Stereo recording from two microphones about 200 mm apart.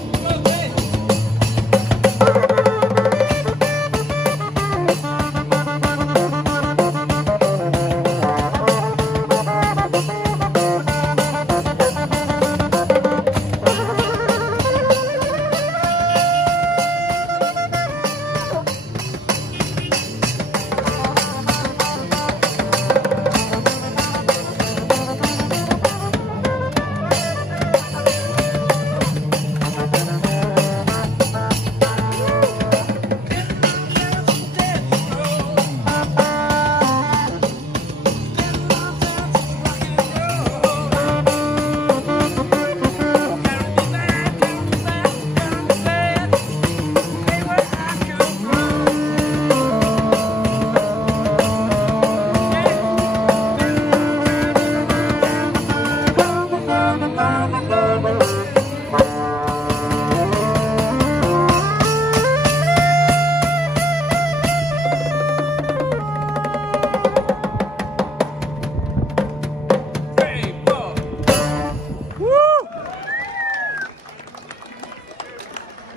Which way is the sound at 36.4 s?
20° right (ahead or behind).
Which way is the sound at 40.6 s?
5° right (ahead or behind).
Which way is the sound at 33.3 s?
50° right (ahead or behind).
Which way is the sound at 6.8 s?
5° right (ahead or behind).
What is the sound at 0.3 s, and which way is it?
Music, 25° right (ahead or behind).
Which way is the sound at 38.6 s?
25° right (ahead or behind).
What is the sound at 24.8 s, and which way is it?
Music, centre (ahead or behind).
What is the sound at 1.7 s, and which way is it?
Music, 5° right (ahead or behind).